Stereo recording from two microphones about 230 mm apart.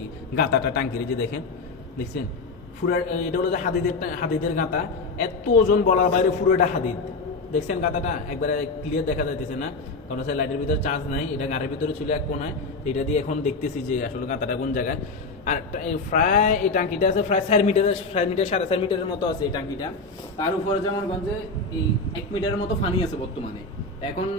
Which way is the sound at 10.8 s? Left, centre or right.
Left.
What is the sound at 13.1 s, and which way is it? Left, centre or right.
A man's voice, left.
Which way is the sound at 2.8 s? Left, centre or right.
Left.